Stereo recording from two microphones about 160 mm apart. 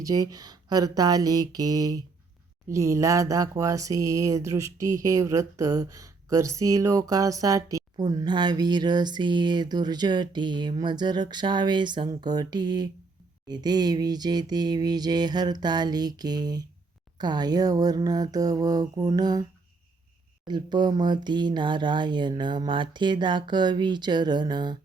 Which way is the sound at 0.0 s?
20° right (ahead or behind).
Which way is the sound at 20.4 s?
25° right (ahead or behind).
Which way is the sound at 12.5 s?
25° right (ahead or behind).